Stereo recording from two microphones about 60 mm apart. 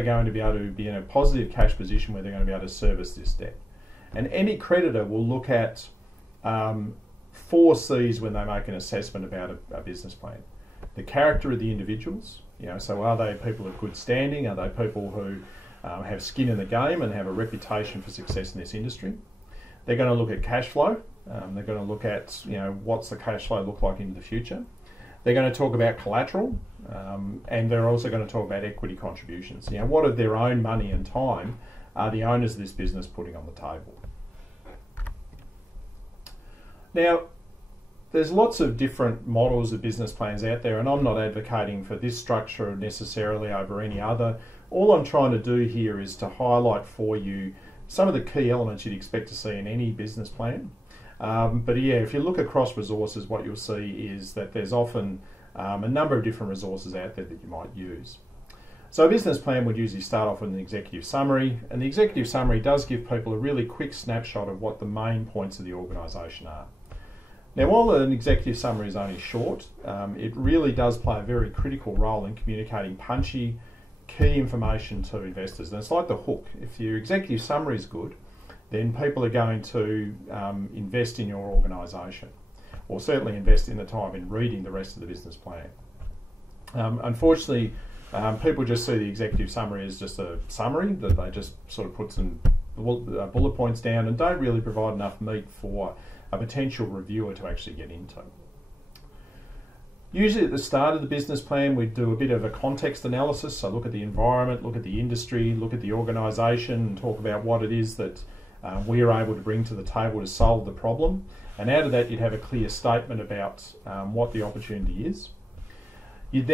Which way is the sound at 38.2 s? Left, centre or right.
Left.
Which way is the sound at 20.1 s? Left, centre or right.
Centre.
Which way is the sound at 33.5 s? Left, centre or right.
Centre.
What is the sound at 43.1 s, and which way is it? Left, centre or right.
Speech, centre.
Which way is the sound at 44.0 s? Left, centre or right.
Centre.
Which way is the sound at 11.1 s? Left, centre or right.
Centre.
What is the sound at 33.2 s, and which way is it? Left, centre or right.
Speech, centre.